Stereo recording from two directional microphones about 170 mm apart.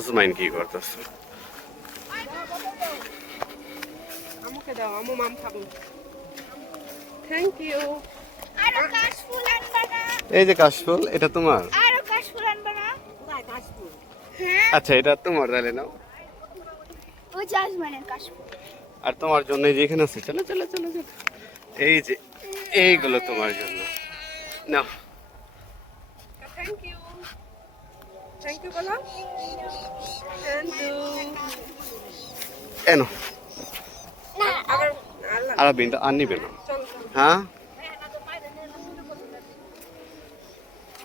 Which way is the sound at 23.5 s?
70° right (ahead or behind).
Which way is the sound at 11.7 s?
40° right (ahead or behind).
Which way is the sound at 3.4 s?
5° left (ahead or behind).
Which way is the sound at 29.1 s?
55° right (ahead or behind).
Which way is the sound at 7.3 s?
55° right (ahead or behind).